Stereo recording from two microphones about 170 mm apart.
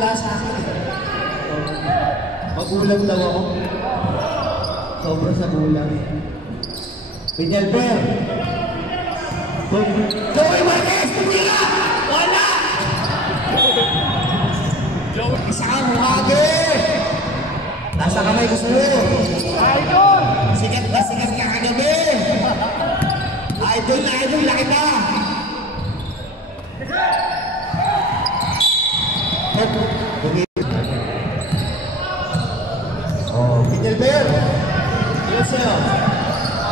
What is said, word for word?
Sa akin eh. Magulang daw ako. Sobra sa gulang. Pinelber! Joey Marquez! Tumila! Wala! Joey! Isa ka muhagi! Nasa kamay ko sa'yo! Idol! Sikat na sikat ka kagabi! Idol na idol na kita! Oh, Pinelber! Yes, sir!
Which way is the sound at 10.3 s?
30° left (ahead or behind).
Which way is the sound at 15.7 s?
30° left (ahead or behind).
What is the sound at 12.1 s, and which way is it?
Basketball bounce, 30° left (ahead or behind).